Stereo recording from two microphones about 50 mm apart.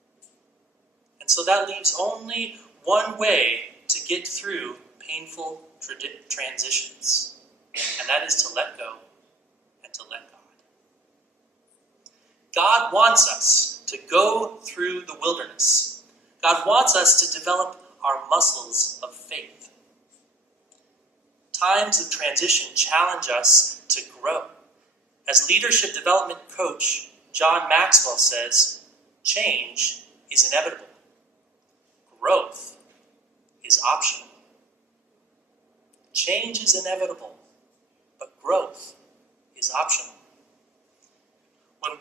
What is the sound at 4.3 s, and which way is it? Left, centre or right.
A man's voice, centre.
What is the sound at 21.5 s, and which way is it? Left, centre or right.
A man's voice, centre.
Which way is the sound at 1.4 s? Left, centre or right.
Centre.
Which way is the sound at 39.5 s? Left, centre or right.
Right.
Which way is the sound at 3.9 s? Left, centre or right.
Centre.